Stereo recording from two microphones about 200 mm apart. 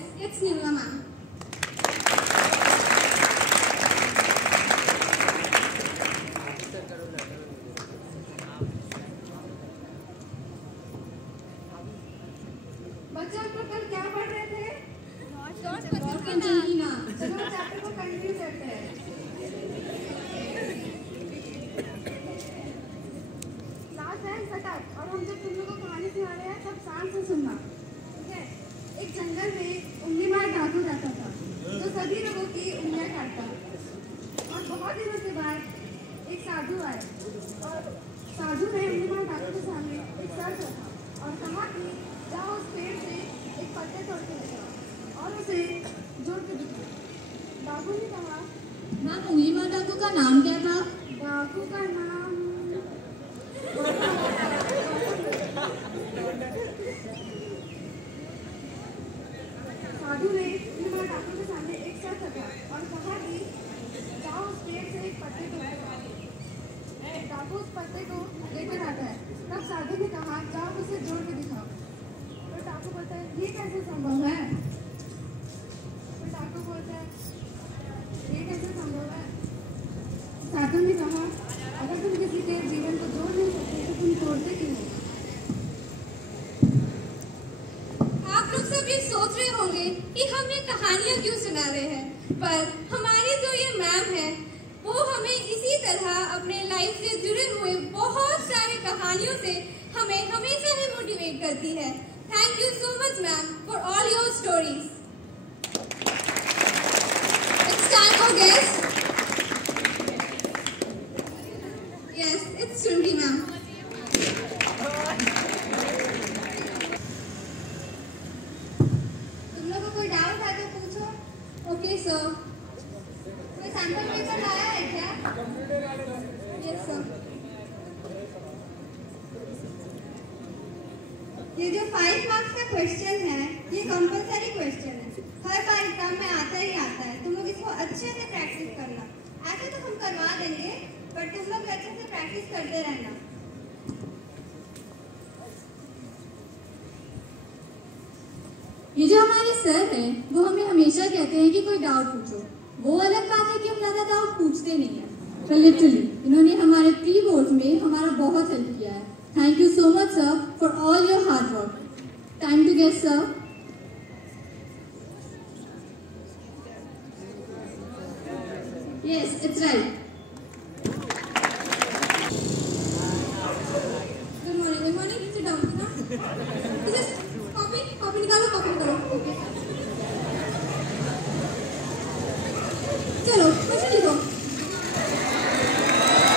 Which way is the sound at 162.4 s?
25° right (ahead or behind).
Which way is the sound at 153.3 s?
30° right (ahead or behind).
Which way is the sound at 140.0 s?
30° right (ahead or behind).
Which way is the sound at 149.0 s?
25° right (ahead or behind).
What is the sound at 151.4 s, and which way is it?
A child's voice, 5° right (ahead or behind).